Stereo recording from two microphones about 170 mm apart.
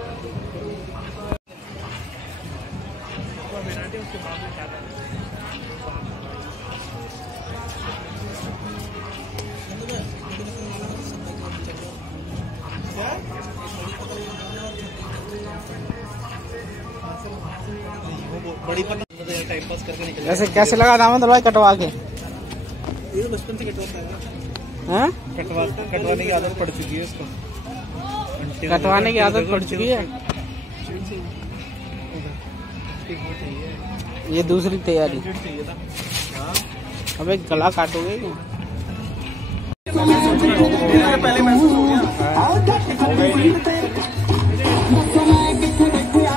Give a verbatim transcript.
बड़ी time pass करके निकल। कैसे कैसे लगा दामोदर भाई कटवा के? ये बचपन से कटवाता है। हाँ? कटवा कटवाने की आदत पड़ चुकी है इसको। कटवाने की आदत पड़ चुकी है। ये दूसरी तैयारी। अबे गला काटोगे क्या? पहले महसूस हो गया।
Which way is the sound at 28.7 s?
15° right (ahead or behind).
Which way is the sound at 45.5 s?
5° left (ahead or behind).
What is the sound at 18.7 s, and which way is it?
Speech, 45° right (ahead or behind).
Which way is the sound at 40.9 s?
20° right (ahead or behind).